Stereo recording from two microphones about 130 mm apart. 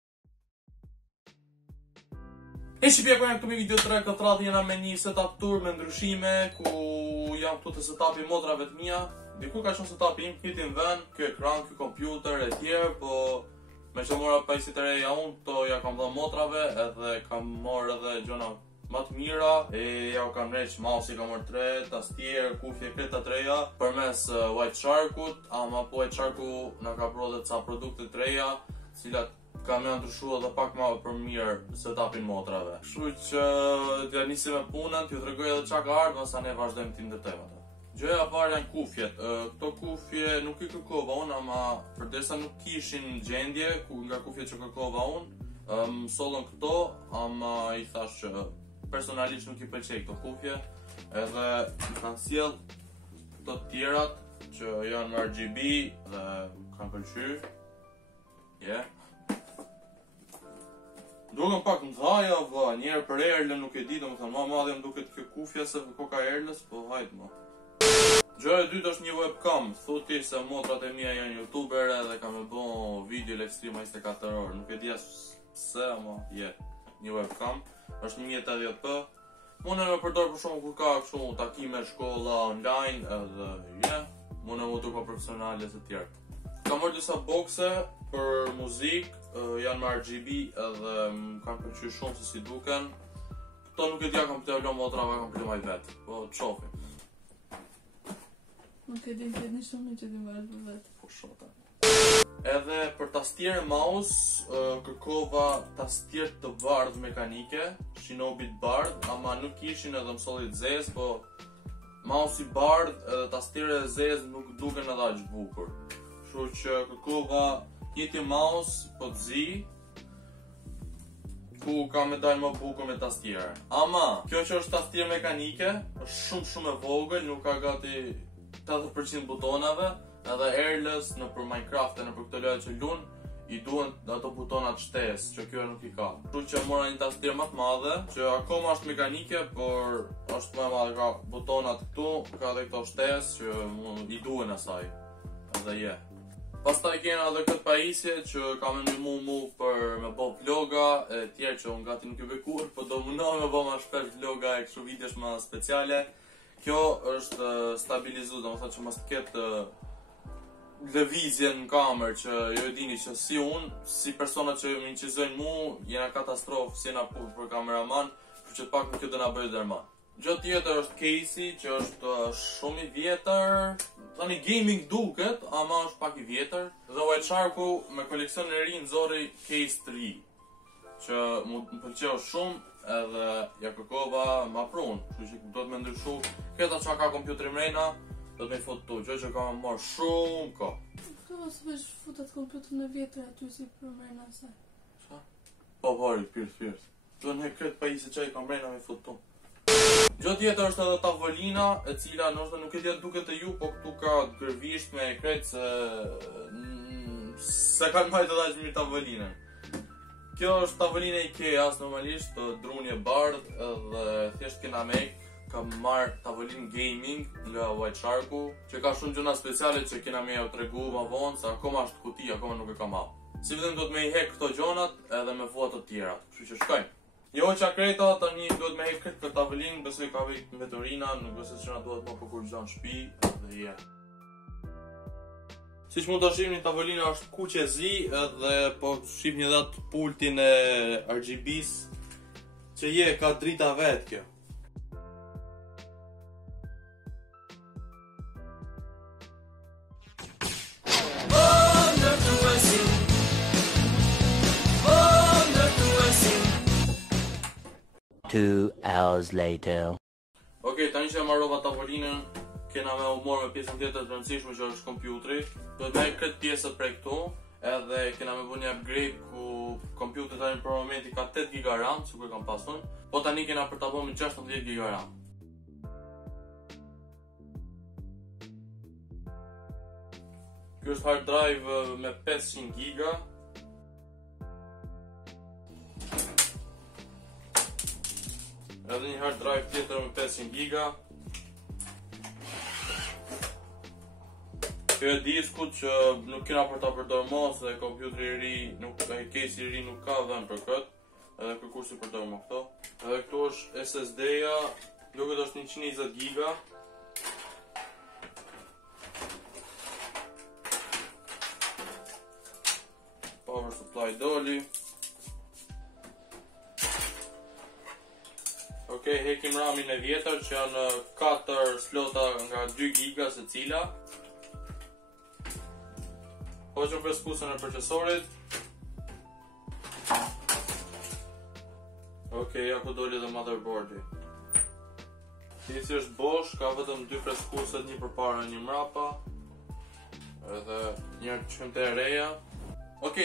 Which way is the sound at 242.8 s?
90° left.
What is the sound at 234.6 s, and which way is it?
Music, centre (ahead or behind).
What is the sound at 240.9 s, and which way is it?
Speech, 60° left (ahead or behind).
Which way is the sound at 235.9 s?
70° left (ahead or behind).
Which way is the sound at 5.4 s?
20° left (ahead or behind).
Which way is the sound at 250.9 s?
Centre (ahead or behind).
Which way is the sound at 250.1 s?
25° left (ahead or behind).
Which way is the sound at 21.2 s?
30° left (ahead or behind).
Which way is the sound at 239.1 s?
55° left (ahead or behind).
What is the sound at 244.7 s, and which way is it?
Music, centre (ahead or behind).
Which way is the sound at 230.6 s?
15° left (ahead or behind).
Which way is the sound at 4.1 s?
25° left (ahead or behind).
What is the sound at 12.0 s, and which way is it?
Speech, 30° left (ahead or behind).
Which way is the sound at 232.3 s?
30° left (ahead or behind).